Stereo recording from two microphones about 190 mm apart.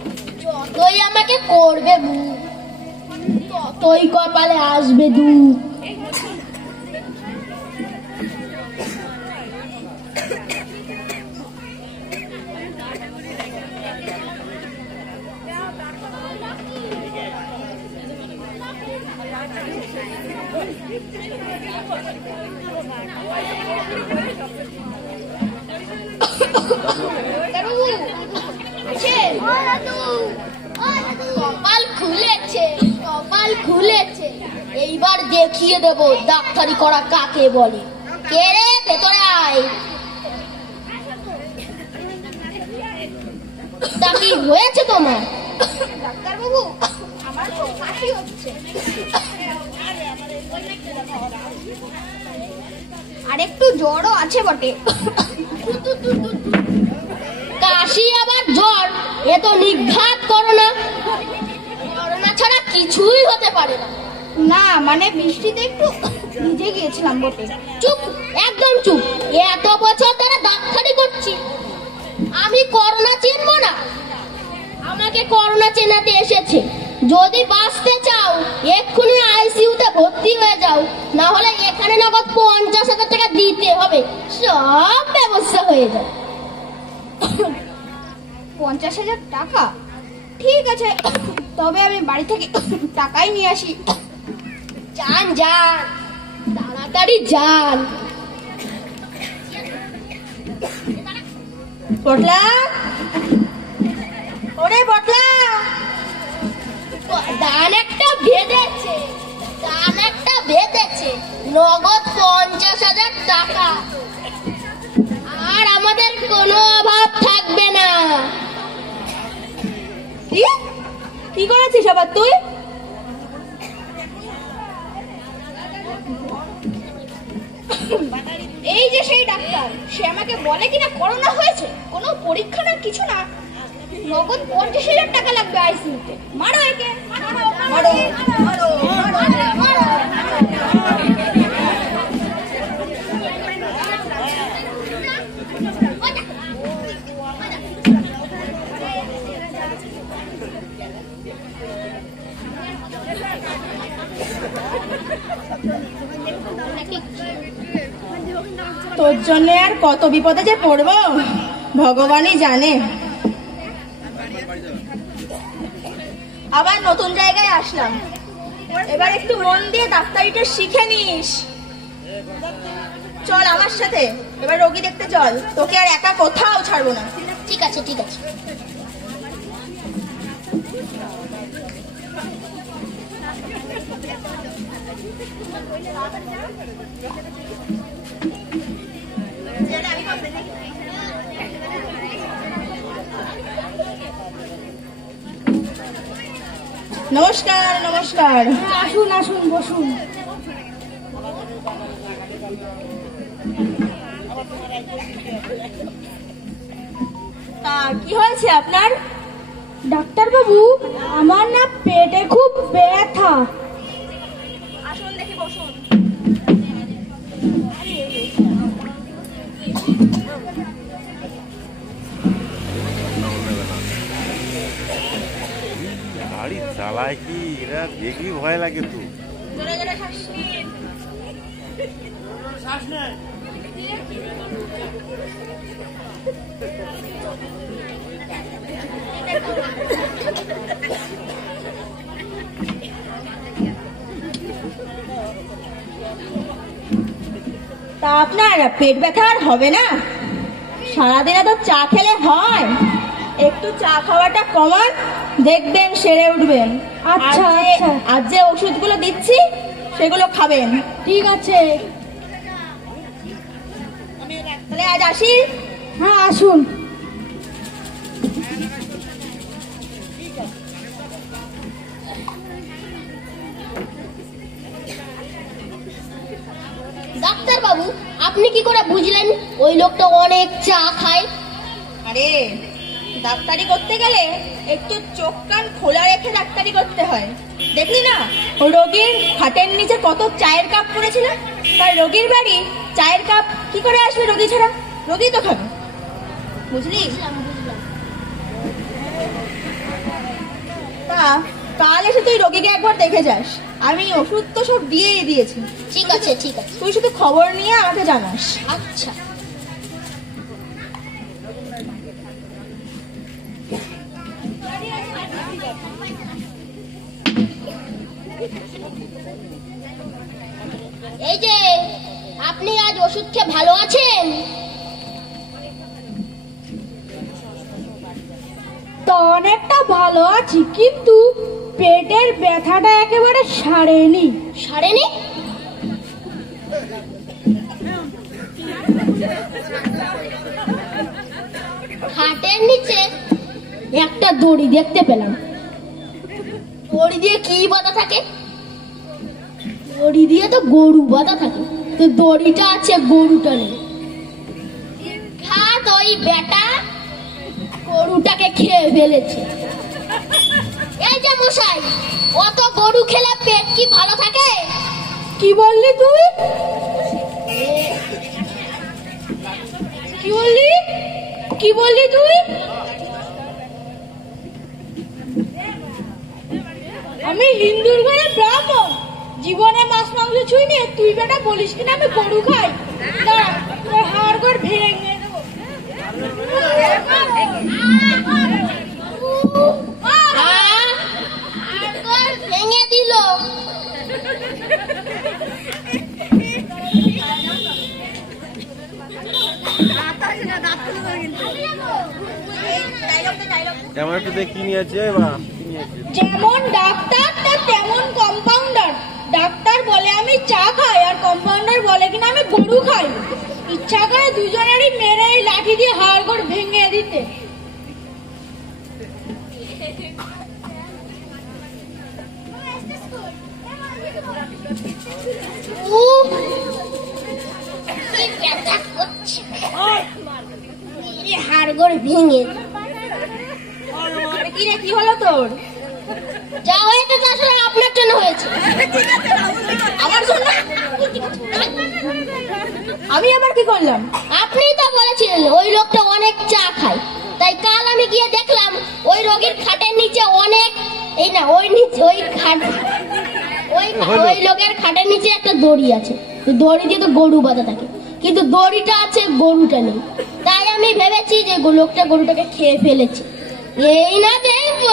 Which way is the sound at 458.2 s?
30° left (ahead or behind).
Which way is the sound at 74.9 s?
30° left (ahead or behind).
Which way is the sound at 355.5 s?
30° left (ahead or behind).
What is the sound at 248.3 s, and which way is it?
A woman's voice, 30° left (ahead or behind).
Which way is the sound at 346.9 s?
30° left (ahead or behind).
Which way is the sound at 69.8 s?
30° left (ahead or behind).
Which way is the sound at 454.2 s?
30° left (ahead or behind).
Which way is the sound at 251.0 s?
30° left (ahead or behind).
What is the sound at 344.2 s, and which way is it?
Speech, 30° left (ahead or behind).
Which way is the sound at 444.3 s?
30° left (ahead or behind).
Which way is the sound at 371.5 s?
30° left (ahead or behind).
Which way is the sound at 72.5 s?
30° left (ahead or behind).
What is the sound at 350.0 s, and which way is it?
A woman's voice, 25° right (ahead or behind).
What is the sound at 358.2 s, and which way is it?
A woman's voice, 30° left (ahead or behind).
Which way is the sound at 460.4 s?
30° left (ahead or behind).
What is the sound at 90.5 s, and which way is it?
A woman's voice, 30° left (ahead or behind).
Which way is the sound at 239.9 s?
15° left (ahead or behind).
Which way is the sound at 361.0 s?
30° left (ahead or behind).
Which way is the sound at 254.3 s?
30° left (ahead or behind).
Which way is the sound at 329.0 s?
30° left (ahead or behind).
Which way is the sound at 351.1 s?
30° left (ahead or behind).